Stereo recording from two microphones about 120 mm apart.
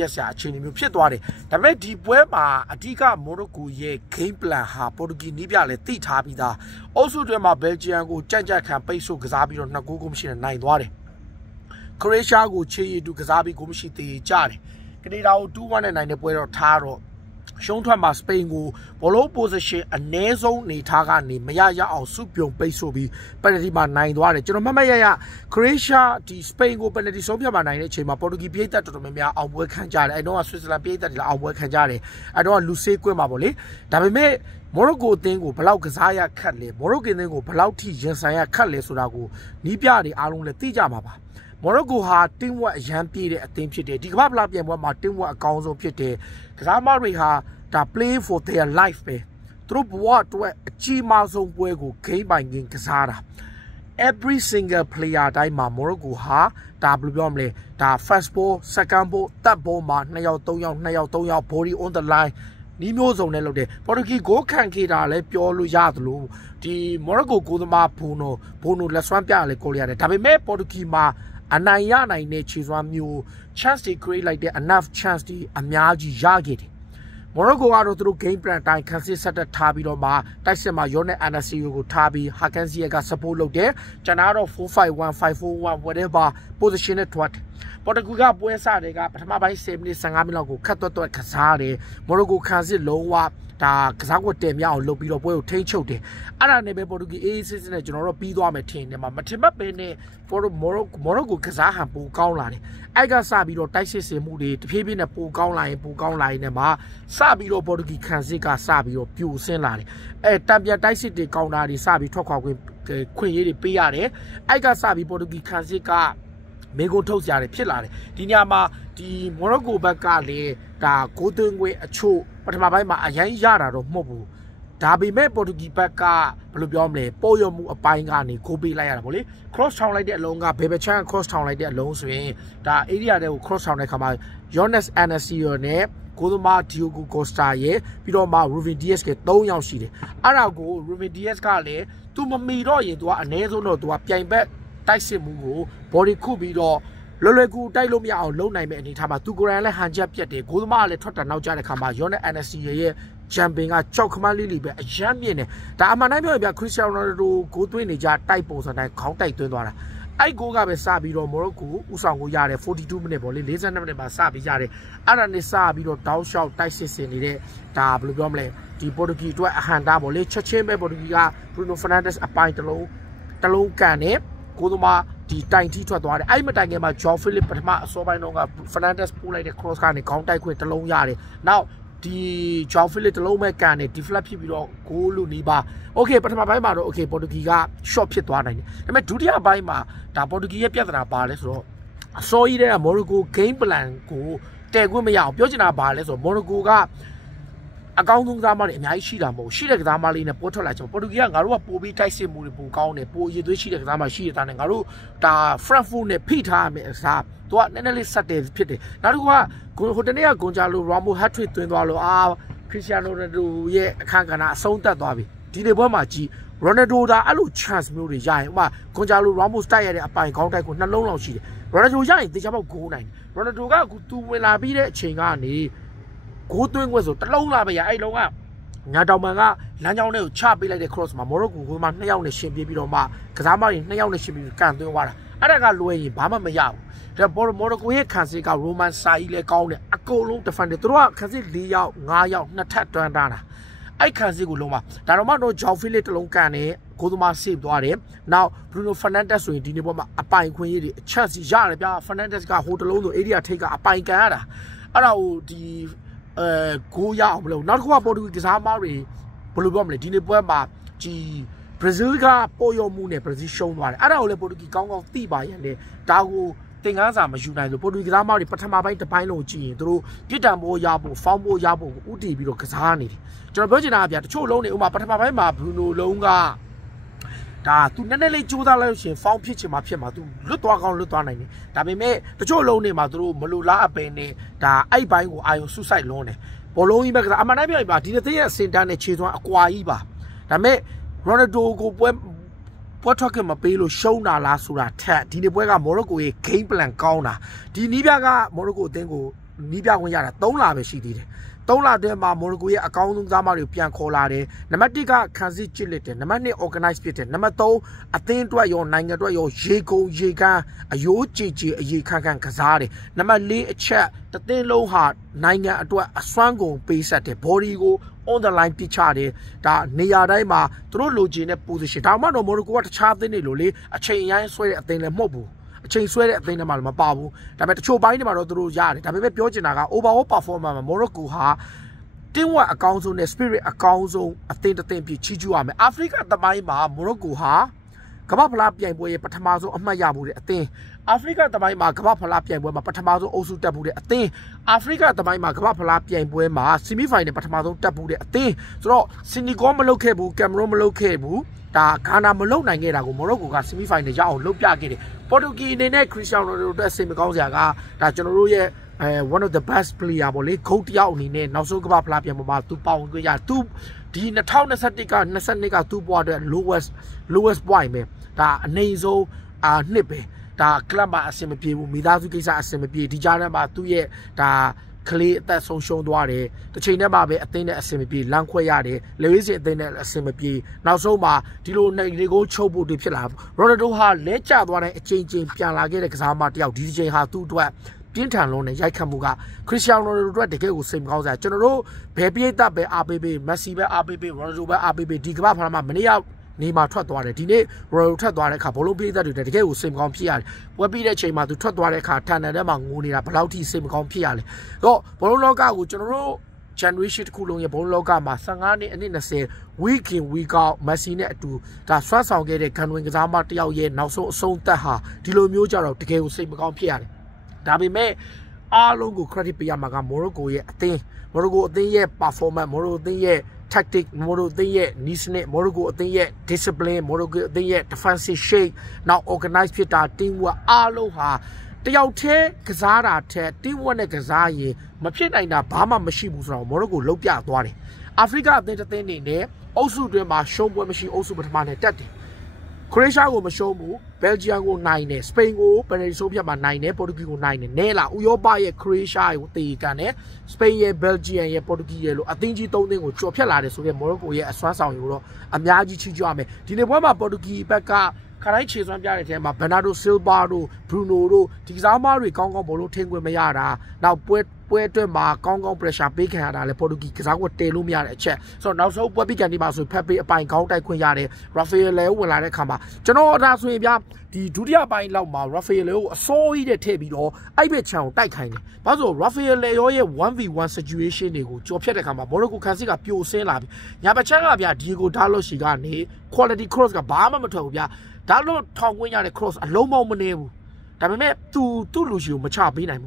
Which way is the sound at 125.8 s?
40° right (ahead or behind).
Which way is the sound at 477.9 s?
25° right (ahead or behind).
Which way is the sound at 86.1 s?
35° right (ahead or behind).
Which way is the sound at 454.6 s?
30° right (ahead or behind).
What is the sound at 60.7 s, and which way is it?
Speech, 30° right (ahead or behind).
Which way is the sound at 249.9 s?
30° right (ahead or behind).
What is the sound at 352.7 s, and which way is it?
Speech, 40° right (ahead or behind).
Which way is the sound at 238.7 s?
55° right (ahead or behind).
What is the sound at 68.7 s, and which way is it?
Speech, 30° right (ahead or behind).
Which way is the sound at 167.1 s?
40° right (ahead or behind).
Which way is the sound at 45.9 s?
40° right (ahead or behind).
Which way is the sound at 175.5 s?
30° right (ahead or behind).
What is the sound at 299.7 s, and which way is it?
Speech, 30° right (ahead or behind).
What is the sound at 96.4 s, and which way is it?
Speech, 40° right (ahead or behind).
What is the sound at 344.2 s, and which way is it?
Speech, 55° right (ahead or behind).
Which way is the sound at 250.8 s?
45° right (ahead or behind).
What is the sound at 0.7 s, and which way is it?
Speech, 50° right (ahead or behind).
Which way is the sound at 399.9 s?
45° right (ahead or behind).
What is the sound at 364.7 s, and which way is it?
A man's voice, 35° right (ahead or behind).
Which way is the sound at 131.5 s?
40° right (ahead or behind).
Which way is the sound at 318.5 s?
45° right (ahead or behind).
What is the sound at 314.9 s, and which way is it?
Speech, 40° right (ahead or behind).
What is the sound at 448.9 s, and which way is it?
Speech, 45° right (ahead or behind).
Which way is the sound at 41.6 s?
35° right (ahead or behind).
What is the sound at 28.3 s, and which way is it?
Speech, 45° right (ahead or behind).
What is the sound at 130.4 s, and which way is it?
Speech, 30° right (ahead or behind).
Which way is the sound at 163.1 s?
35° right (ahead or behind).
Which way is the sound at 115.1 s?
35° right (ahead or behind).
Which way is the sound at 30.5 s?
50° right (ahead or behind).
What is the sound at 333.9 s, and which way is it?
Speech, 25° right (ahead or behind).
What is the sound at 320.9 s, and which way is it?
Speech, 60° right (ahead or behind).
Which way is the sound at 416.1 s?
50° right (ahead or behind).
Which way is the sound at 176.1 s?
40° right (ahead or behind).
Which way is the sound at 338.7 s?
35° right (ahead or behind).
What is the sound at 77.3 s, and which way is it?
Speech, 30° right (ahead or behind).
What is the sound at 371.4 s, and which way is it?
Speech, 35° right (ahead or behind).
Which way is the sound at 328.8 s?
40° right (ahead or behind).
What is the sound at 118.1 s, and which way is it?
Speech, 60° right (ahead or behind).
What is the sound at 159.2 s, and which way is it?
Speech, 40° right (ahead or behind).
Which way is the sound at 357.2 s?
45° right (ahead or behind).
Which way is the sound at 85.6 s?
50° right (ahead or behind).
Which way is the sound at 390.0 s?
30° right (ahead or behind).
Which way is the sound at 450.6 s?
35° right (ahead or behind).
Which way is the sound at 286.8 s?
30° right (ahead or behind).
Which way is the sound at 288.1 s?
30° right (ahead or behind).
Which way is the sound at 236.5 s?
50° right (ahead or behind).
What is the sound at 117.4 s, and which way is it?
Speech, 45° right (ahead or behind).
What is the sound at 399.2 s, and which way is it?
Speech, 35° right (ahead or behind).